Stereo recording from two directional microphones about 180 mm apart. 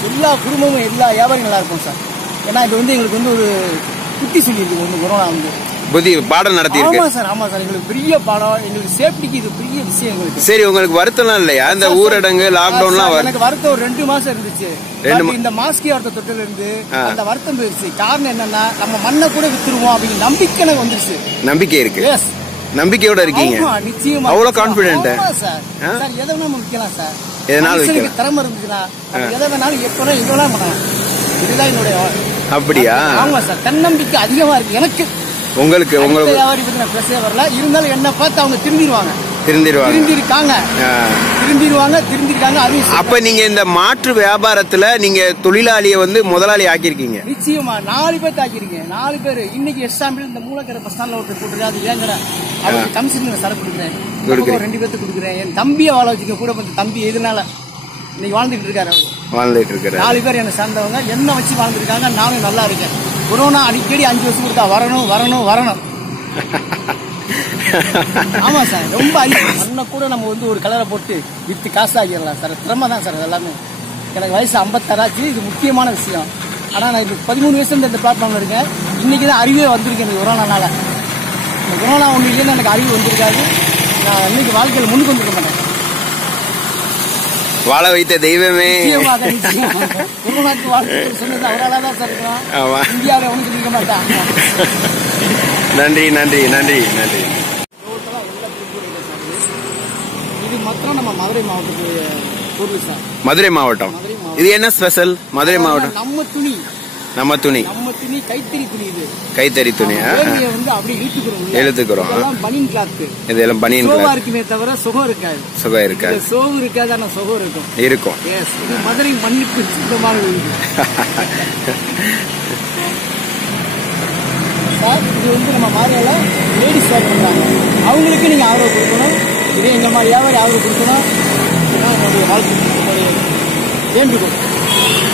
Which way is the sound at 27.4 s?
Centre (ahead or behind).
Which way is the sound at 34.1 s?
10° right (ahead or behind).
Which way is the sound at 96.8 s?
40° left (ahead or behind).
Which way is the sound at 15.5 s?
15° right (ahead or behind).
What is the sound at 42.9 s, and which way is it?
Speech, centre (ahead or behind).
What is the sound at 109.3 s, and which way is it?
A man's voice, centre (ahead or behind).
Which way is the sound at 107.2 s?
Centre (ahead or behind).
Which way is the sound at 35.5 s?
Centre (ahead or behind).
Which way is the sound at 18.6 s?
20° right (ahead or behind).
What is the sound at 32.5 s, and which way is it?
Speech, centre (ahead or behind).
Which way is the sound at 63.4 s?
15° right (ahead or behind).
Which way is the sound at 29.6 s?
15° right (ahead or behind).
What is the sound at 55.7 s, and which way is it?
Speech, 10° right (ahead or behind).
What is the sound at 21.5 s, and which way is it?
Speech, centre (ahead or behind).